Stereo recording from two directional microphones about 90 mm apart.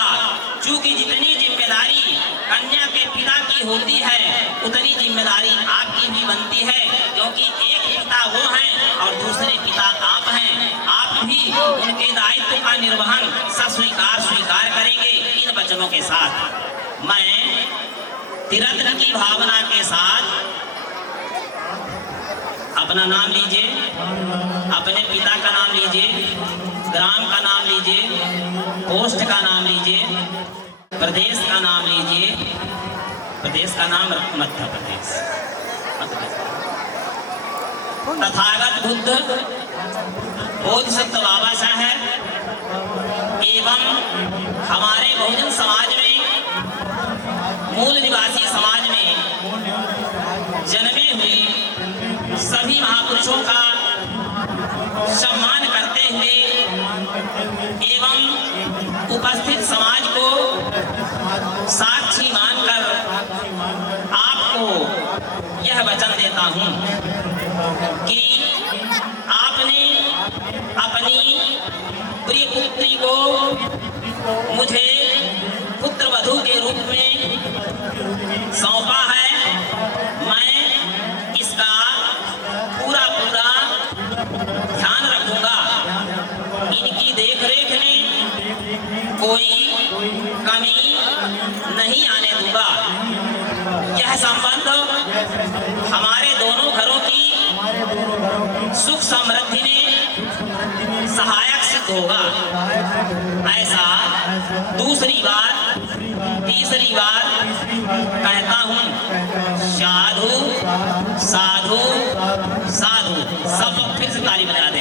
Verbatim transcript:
चूंकि जितनी जिम्मेदारी कन्या के पिता की होती है उतनी जिम्मेदारी आपकी भी बनती है, क्योंकि एक पिता वो हैं और दूसरे पिता आप हैं। आप भी उनके दायित्व का निर्वहन सस्वीकार स्वीकार करेंगे इन वचनों के साथ। मैं तिरत्न की भावना के साथ अपना नाम लीजिए, अपने पिता का नाम लीजिए, ग्राम का नाम लीजिए, पोस्ट का नाम लीजिए, प्रदेश का नाम लीजिए। प्रदेश का नाम मध्य प्रदेश। तथागत बुद्ध बोधिसत्व बाबा साहब एवं हमारे बहुजन समाज में, मूल निवासी समाज में जन्मे हुए सभी महापुरुषों का सम्मान करते हुए एवं उपस्थित समाज को साक्षी मानकर आपको यह वचन देता हूं कि आपने अपनी प्रिय पुत्री को मुझे पुत्र वधू के रूप में सौंपा है। मैं इसका पूरा पूरा ध्यान रखूंगा। इनकी देखरेख में कोई कमी नहीं आने दूंगा। यह संबंध हमारे दोनों घरों की सुख समृद्धि में सहायक सिद्ध होगा। ऐसा दूसरी बार तीसरी बार कहता हूं। साधु साधु साधु। सब लोग फिर से ताली बजा दें।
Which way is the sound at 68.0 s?
30° left (ahead or behind).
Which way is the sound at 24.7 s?
30° left (ahead or behind).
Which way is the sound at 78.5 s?
30° left (ahead or behind).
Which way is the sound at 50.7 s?
30° left (ahead or behind).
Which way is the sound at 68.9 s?
30° left (ahead or behind).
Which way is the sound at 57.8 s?
30° left (ahead or behind).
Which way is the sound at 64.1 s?
25° left (ahead or behind).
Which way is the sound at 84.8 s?
30° left (ahead or behind).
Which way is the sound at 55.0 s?
25° left (ahead or behind).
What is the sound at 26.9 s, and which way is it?
A man's voice, 30° left (ahead or behind).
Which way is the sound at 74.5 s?
25° left (ahead or behind).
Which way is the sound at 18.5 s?
25° left (ahead or behind).